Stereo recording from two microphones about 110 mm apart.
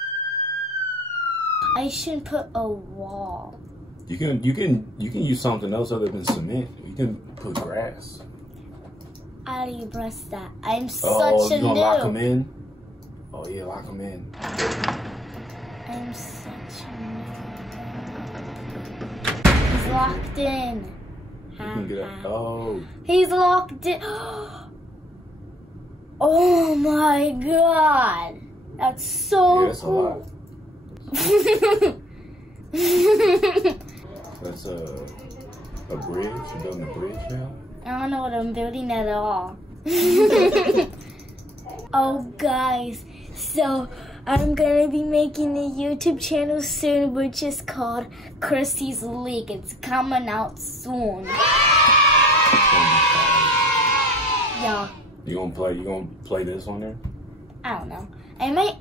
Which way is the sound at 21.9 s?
Centre (ahead or behind).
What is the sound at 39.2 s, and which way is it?
Speech, centre (ahead or behind).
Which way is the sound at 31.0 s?
Centre (ahead or behind).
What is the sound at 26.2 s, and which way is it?
Female singing, centre (ahead or behind).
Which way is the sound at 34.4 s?
30° left (ahead or behind).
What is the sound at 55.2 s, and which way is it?
Speech, 30° left (ahead or behind).